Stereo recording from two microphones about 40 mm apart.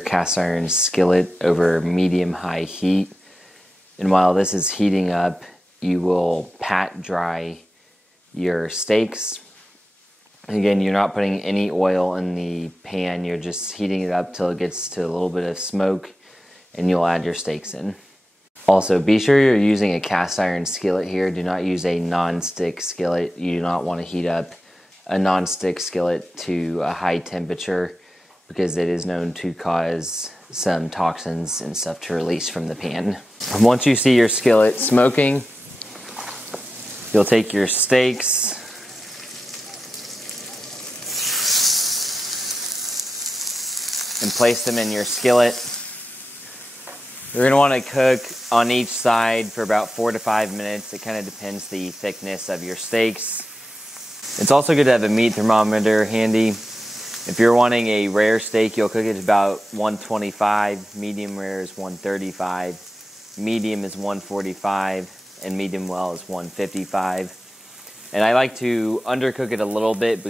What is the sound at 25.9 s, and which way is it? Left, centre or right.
Speech, centre.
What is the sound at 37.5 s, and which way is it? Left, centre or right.
Speech, centre.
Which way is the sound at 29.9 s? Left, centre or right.
Centre.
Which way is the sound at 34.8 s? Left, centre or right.
Left.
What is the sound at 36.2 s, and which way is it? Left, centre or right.
Walk, centre.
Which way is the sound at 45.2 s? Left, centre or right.
Centre.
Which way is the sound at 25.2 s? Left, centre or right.
Centre.